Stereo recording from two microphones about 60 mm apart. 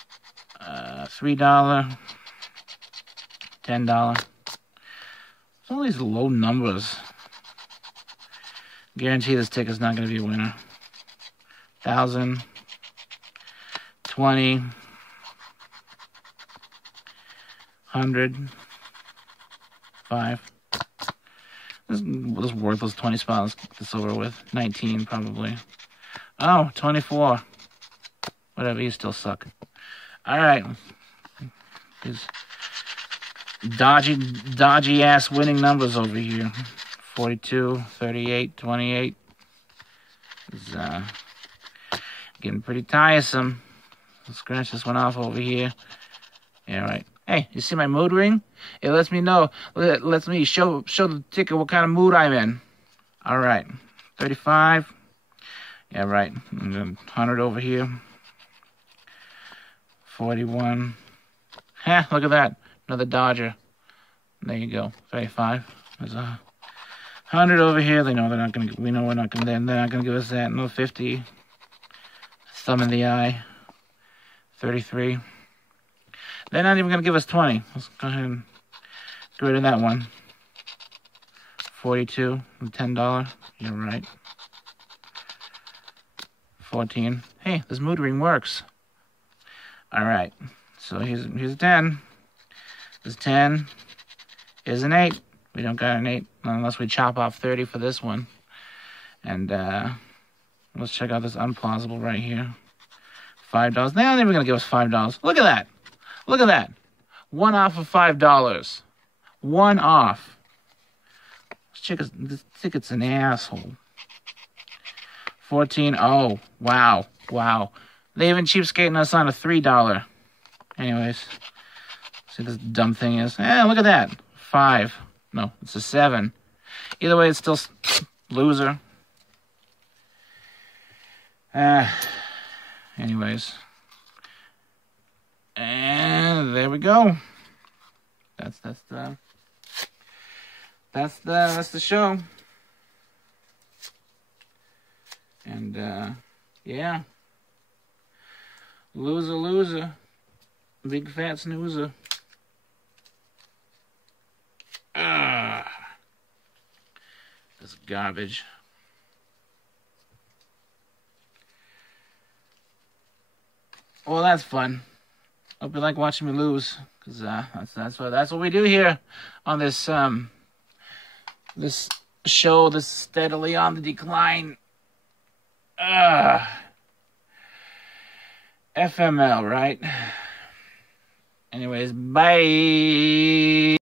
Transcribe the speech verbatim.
uh, three dollars, ten dollars. Some of these low numbers. Guarantee this ticket's not going to be a winner. Thousand, twenty, hundred, five. This, this worthless twenty spot. Let's get this over with. nineteen probably. Oh, twenty-four. Whatever, you still suck. Alright. These dodgy, dodgy ass winning numbers over here. forty-two, thirty-eight, twenty-eight. It's uh, getting pretty tiresome. Let's scratch this one off over here. Yeah, right. Hey, you see my mood ring? It lets me know. It lets me show show the ticker what kind of mood I'm in. All right. thirty-five. Yeah, right. one hundred over here. forty-one. Ha, look at that. Another Dodger. There you go. thirty-five. There's a hundred over here. They know they're not gonna. We know we're not gonna. They're not gonna give us that. No fifty. Thumb in the eye. thirty-three. They're not even gonna give us twenty. Let's go ahead and get rid of that one. forty-two. ten dollars. You're right. fourteen. Hey, this mood ring works. All right. So here's here's a ten. This ten is an eight. We don't got an eight unless we chop off thirty for this one. And uh, let's check out this unplausible right here. five dollars. They're not even going to give us five dollars. Look at that. Look at that. One off of five dollars. One off. This, chick is, this ticket's an asshole. fourteen. Oh, wow. Wow. They even cheapskating us on a three dollars. Anyways. See this dumb thing is. Eh, look at that. five. No, it's a seven. Either way, it's still loser. Uh, anyways. And there we go. That's that's the that's the that's the show. And uh, yeah. Loser, loser. Big fat snoozer. Ah, this garbage. Well, that's fun. Hope you like watching me lose, cause uh, that's that's what that's what we do here on this um this show that's steadily on the decline. Ah, F M L, right? Anyways, bye.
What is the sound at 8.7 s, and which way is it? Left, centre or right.
Speech, centre.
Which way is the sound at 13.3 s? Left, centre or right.
Centre.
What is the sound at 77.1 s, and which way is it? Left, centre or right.
Speech, left.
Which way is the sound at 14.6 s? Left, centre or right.
Left.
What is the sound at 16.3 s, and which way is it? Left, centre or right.
Scratch, left.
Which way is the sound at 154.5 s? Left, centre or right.
Right.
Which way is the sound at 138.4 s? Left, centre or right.
Centre.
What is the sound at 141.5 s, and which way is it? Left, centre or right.
Speech, right.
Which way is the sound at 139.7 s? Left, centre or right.
Right.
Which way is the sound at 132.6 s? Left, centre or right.
Right.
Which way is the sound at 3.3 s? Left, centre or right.
Centre.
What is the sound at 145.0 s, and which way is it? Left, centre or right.
Shuffling cards, right.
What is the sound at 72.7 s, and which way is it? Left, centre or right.
Speech, centre.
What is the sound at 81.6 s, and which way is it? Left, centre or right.
Speech, left.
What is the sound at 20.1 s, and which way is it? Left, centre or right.
Speech, left.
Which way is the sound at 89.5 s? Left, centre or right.
Centre.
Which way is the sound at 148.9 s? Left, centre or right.
Centre.